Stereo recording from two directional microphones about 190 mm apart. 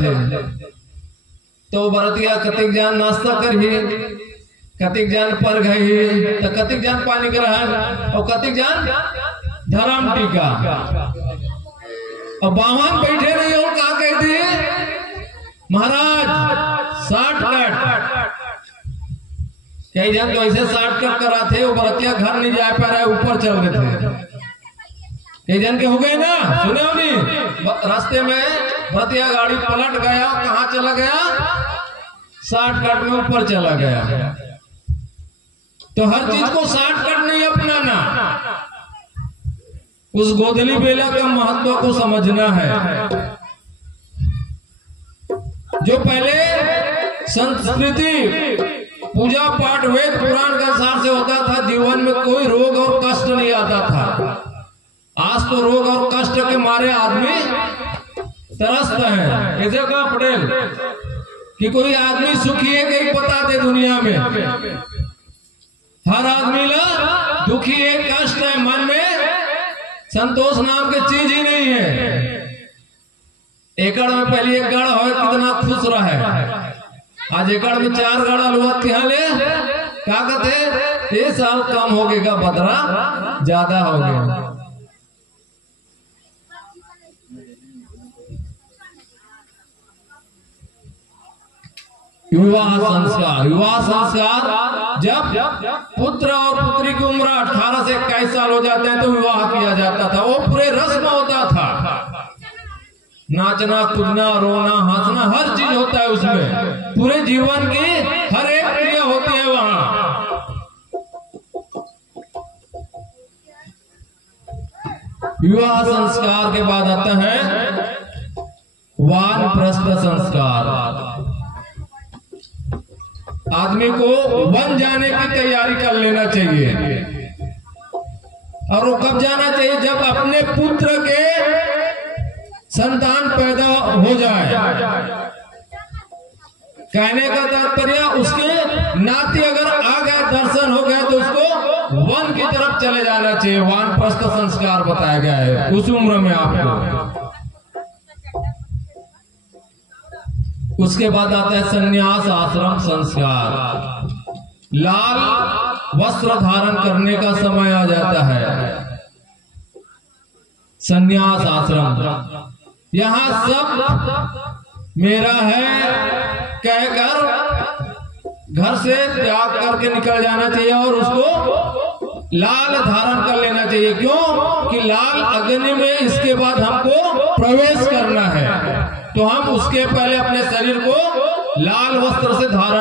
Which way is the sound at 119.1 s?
50° right (ahead or behind).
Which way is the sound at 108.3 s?
50° right (ahead or behind).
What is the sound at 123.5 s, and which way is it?
A man's voice, 50° right (ahead or behind).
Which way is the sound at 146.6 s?
15° right (ahead or behind).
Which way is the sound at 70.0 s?
50° right (ahead or behind).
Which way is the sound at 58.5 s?
50° right (ahead or behind).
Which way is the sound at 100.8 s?
50° right (ahead or behind).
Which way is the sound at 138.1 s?
50° right (ahead or behind).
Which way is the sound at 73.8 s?
50° right (ahead or behind).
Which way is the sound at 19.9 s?
50° right (ahead or behind).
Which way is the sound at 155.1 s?
15° right (ahead or behind).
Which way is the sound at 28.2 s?
50° right (ahead or behind).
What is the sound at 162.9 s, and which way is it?
A man's voice, 50° right (ahead or behind).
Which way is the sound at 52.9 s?
50° right (ahead or behind).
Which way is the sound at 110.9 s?
25° right (ahead or behind).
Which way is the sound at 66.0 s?
50° right (ahead or behind).